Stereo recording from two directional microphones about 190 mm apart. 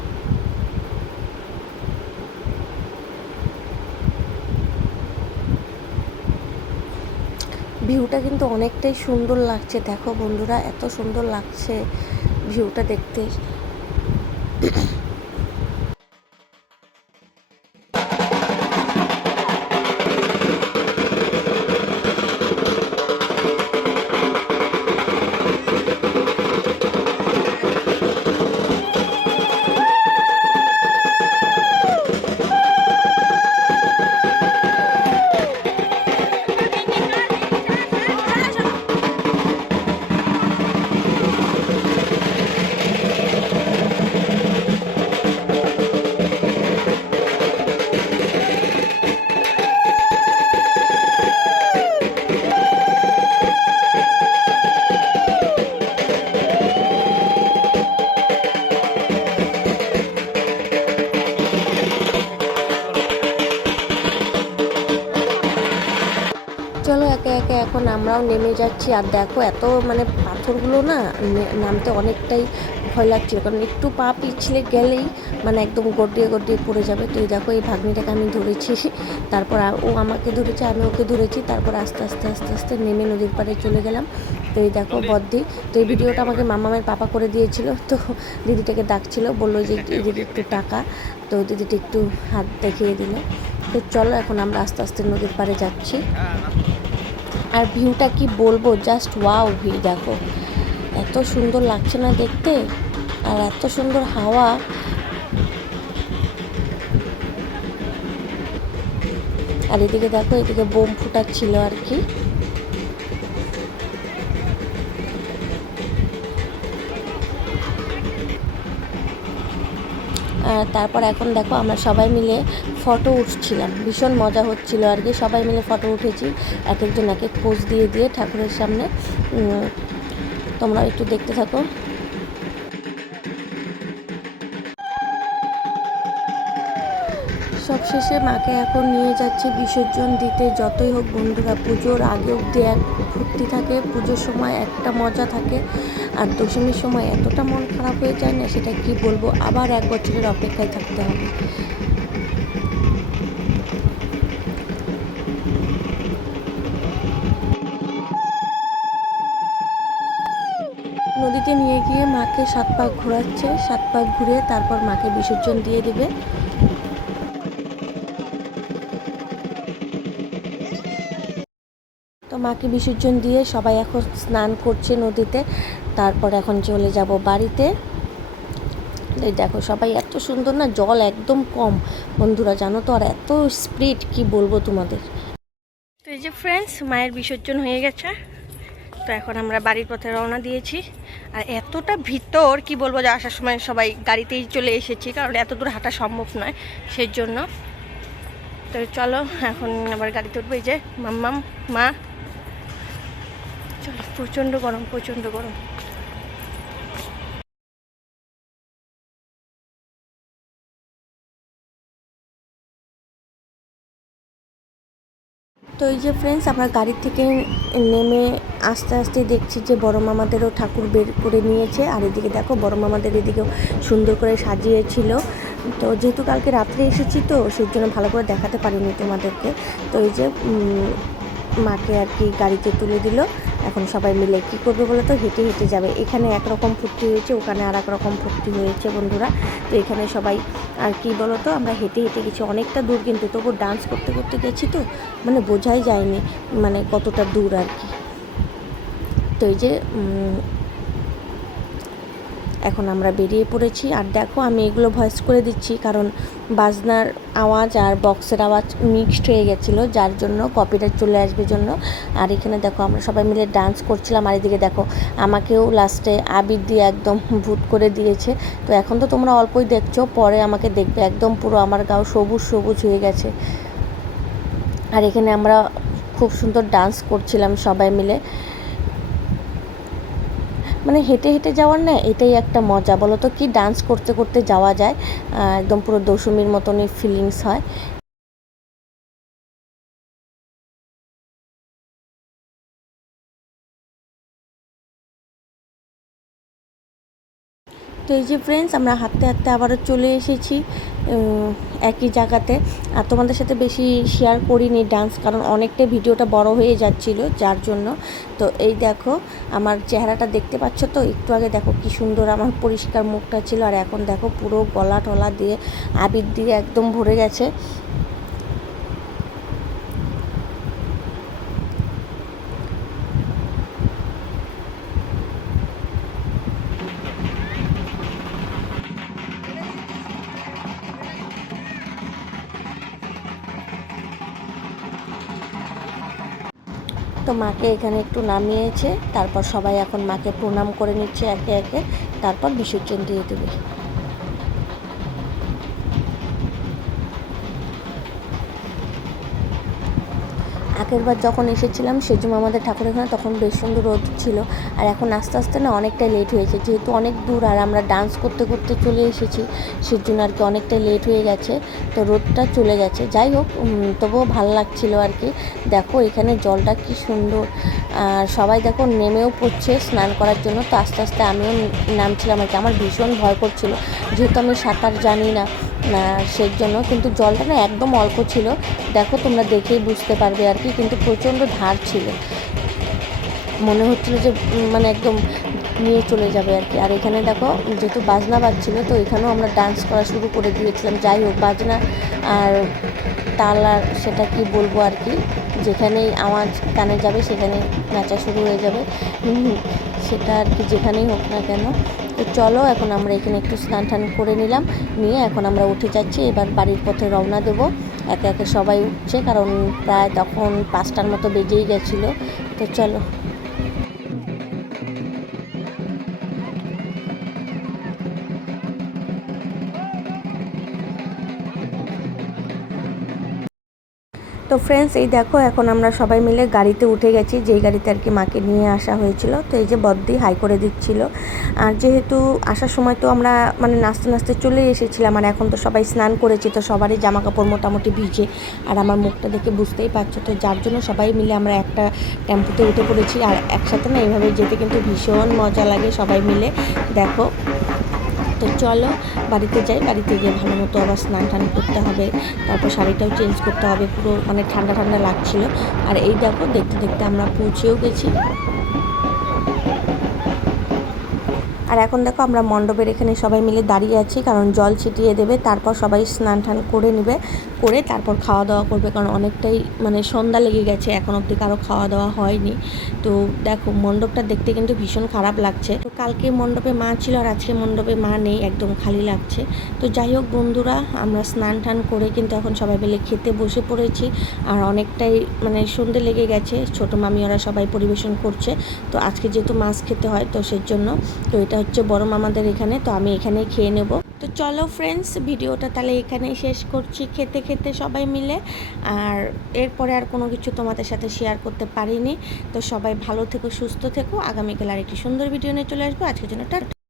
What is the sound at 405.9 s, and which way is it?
Speech, 25° left (ahead or behind).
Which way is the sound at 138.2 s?
20° left (ahead or behind).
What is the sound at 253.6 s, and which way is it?
A woman's voice, 25° left (ahead or behind).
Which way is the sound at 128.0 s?
15° left (ahead or behind).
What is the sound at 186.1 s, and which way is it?
Speech, centre (ahead or behind).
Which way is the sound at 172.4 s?
20° left (ahead or behind).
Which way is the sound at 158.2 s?
10° right (ahead or behind).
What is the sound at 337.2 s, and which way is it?
Speech, 15° left (ahead or behind).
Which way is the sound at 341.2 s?
15° left (ahead or behind).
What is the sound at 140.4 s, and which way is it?
Speech, 20° left (ahead or behind).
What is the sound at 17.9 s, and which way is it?
Music, 15° left (ahead or behind).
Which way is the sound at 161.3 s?
20° left (ahead or behind).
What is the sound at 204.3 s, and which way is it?
Speech, 5° left (ahead or behind).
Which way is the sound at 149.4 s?
20° left (ahead or behind).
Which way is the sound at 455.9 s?
25° left (ahead or behind).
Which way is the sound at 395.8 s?
20° left (ahead or behind).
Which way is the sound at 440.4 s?
25° left (ahead or behind).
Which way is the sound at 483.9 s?
30° left (ahead or behind).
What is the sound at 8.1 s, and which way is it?
Speech, 15° left (ahead or behind).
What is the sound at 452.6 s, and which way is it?
Speech, 30° left (ahead or behind).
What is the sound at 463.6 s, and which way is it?
A woman's voice, 20° left (ahead or behind).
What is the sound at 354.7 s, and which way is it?
A woman's voice, 15° left (ahead or behind).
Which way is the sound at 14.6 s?
15° left (ahead or behind).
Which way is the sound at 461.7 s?
15° left (ahead or behind).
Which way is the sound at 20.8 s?
20° left (ahead or behind).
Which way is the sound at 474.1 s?
30° left (ahead or behind).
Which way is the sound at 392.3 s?
15° left (ahead or behind).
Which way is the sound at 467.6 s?
30° left (ahead or behind).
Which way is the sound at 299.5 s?
25° left (ahead or behind).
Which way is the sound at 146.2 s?
20° left (ahead or behind).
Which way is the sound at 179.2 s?
15° left (ahead or behind).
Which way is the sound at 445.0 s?
30° left (ahead or behind).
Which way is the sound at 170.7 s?
65° right (ahead or behind).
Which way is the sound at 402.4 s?
20° left (ahead or behind).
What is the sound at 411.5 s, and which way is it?
Speech, 20° left (ahead or behind).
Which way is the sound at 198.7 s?
5° left (ahead or behind).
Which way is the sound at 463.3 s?
30° left (ahead or behind).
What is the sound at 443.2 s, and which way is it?
Speech, 25° left (ahead or behind).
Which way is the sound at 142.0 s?
20° left (ahead or behind).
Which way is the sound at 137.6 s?
20° left (ahead or behind).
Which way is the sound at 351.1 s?
15° left (ahead or behind).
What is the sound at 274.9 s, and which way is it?
A woman's voice, 20° left (ahead or behind).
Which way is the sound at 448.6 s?
30° left (ahead or behind).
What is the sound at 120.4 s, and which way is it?
A woman's voice, 20° left (ahead or behind).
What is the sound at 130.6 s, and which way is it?
A woman's voice, 20° left (ahead or behind).